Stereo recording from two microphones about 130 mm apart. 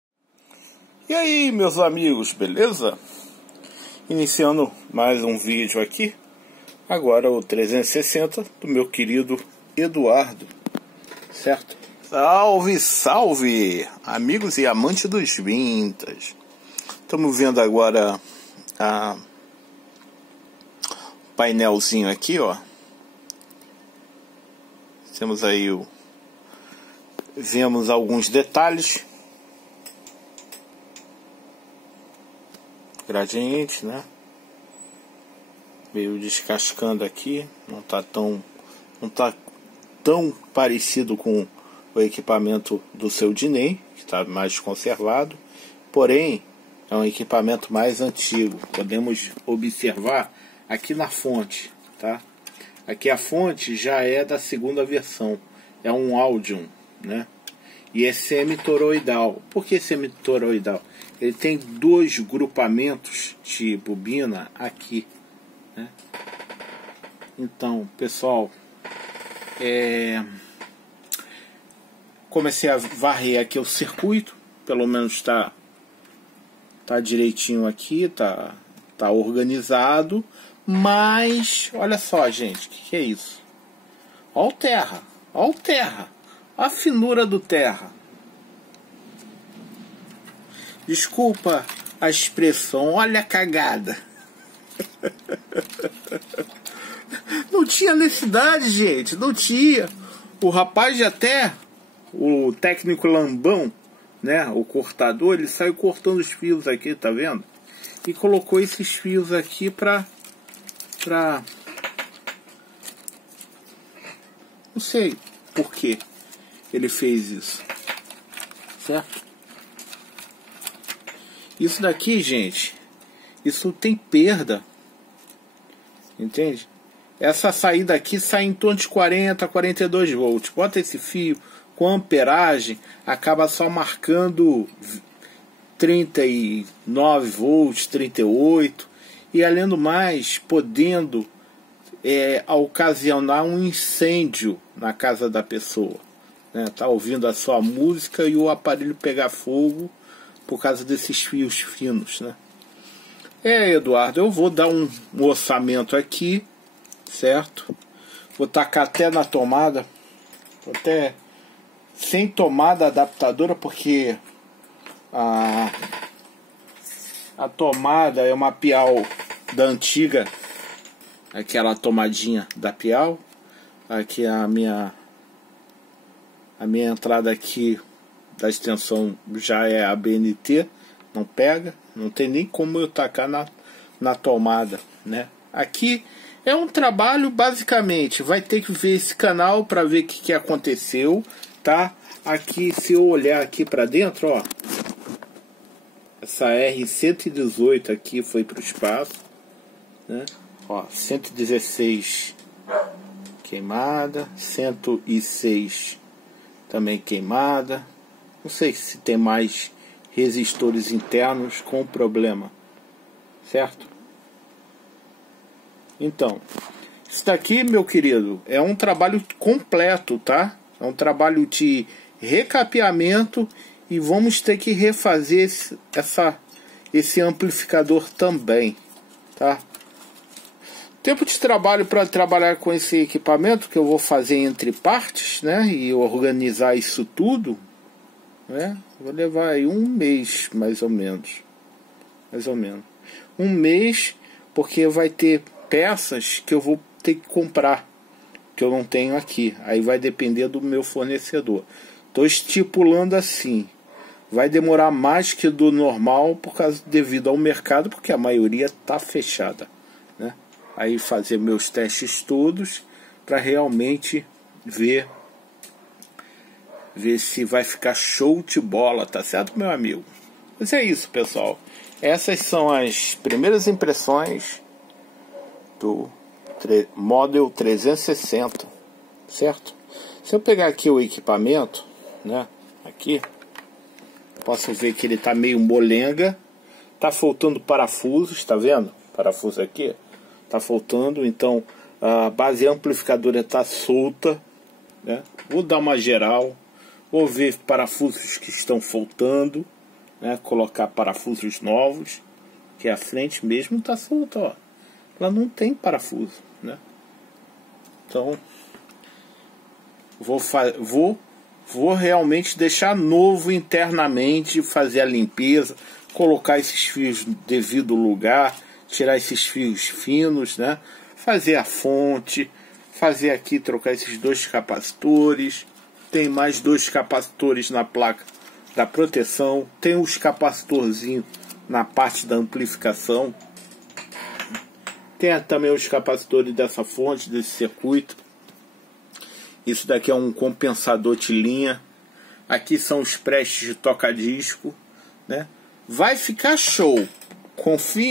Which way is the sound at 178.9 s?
30° left (ahead or behind).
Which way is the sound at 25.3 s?
30° left (ahead or behind).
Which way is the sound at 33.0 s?
10° left (ahead or behind).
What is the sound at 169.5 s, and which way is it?
Speech, 40° left (ahead or behind).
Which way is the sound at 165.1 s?
55° left (ahead or behind).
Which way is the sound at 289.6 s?
35° right (ahead or behind).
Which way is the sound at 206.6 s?
25° left (ahead or behind).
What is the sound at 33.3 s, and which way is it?
Speech, 20° left (ahead or behind).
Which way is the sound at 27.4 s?
30° left (ahead or behind).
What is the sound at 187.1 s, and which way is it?
Speech, 35° left (ahead or behind).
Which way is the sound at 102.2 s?
20° left (ahead or behind).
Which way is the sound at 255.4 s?
30° left (ahead or behind).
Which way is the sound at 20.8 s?
30° left (ahead or behind).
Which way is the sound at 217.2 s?
20° left (ahead or behind).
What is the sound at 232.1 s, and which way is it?
Speech, 30° left (ahead or behind).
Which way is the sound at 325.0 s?
25° left (ahead or behind).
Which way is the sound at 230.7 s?
35° left (ahead or behind).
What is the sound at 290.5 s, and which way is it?
Speech, 25° left (ahead or behind).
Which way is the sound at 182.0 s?
40° left (ahead or behind).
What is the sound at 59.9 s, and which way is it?
Speech, 15° left (ahead or behind).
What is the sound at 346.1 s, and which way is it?
Speech, 35° left (ahead or behind).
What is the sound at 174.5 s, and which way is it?
Speech, 40° left (ahead or behind).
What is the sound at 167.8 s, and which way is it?
Speech, 50° left (ahead or behind).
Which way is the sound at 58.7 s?
15° left (ahead or behind).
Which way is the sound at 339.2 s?
35° left (ahead or behind).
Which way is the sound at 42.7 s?
20° left (ahead or behind).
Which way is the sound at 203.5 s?
20° left (ahead or behind).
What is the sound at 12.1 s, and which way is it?
A man's voice, 25° left (ahead or behind).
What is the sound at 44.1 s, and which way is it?
Speech, 15° left (ahead or behind).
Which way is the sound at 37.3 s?
20° left (ahead or behind).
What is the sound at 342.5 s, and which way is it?
Speech, 20° left (ahead or behind).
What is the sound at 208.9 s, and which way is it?
Speech, 20° left (ahead or behind).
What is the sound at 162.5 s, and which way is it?
Speech, 55° left (ahead or behind).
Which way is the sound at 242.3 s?
30° left (ahead or behind).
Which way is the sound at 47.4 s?
25° left (ahead or behind).